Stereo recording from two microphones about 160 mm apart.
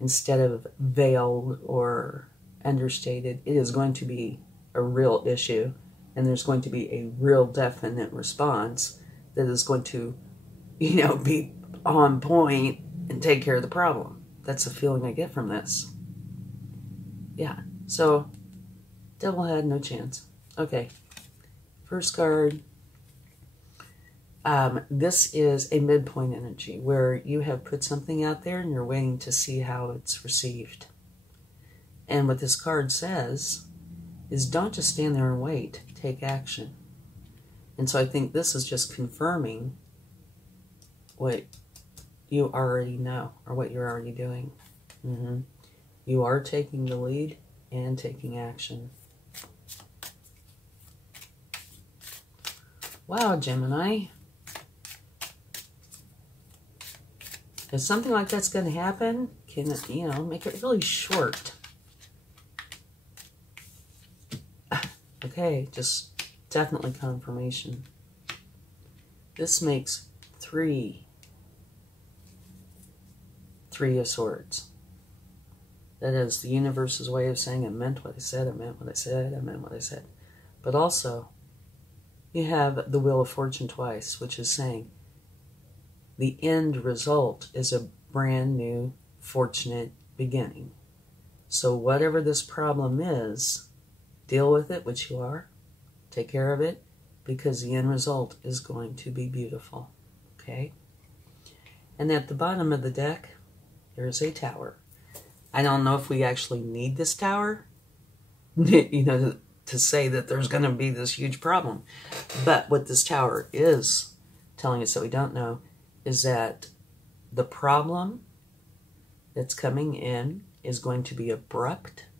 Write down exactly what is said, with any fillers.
instead of veiled or understated. It is going to be a real issue, and there's going to be a real definite response that is going to, you know, be on point and take care of the problem. That's the feeling I get from this. Yeah, so Devil had no chance. Okay, first card. Um, this is a midpoint energy where you have put something out there and you're waiting to see how it's received. And what this card says is don't just stand there and wait, take action. And so I think this is just confirming what you already know or what you're already doing. Mm-hmm. You are taking the lead and taking action. Wow, Gemini. If something like that's going to happen, can it, you know, make it really short. Okay, just definitely confirmation. This makes three. Three of Swords. That is the universe's way of saying I meant what I said, I meant what I said, I meant what I said. But also, you have the Wheel of Fortune twice, which is saying the end result is a brand new, fortunate beginning. So whatever this problem is, deal with it, which you are. Take care of it, because the end result is going to be beautiful. Okay? And at the bottom of the deck, there is a tower. I don't know if we actually need this tower, you know, to, to say that there's going to be this huge problem. But what this tower is telling us that we don't know is that the problem that's coming in is going to be abrupt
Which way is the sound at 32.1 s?
15° left (ahead or behind).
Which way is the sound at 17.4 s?
15° left (ahead or behind).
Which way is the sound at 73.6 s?
15° left (ahead or behind).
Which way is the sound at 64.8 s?
5° left (ahead or behind).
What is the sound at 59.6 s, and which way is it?
Speech, 5° left (ahead or behind).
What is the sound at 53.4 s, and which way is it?
Speech, 10° left (ahead or behind).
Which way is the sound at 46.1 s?
20° left (ahead or behind).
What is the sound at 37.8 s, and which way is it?
Speech, 20° left (ahead or behind).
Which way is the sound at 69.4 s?
20° left (ahead or behind).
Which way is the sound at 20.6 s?
15° left (ahead or behind).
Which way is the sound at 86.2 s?
20° left (ahead or behind).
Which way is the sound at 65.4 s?
20° left (ahead or behind).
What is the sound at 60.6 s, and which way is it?
Speech, 15° left (ahead or behind).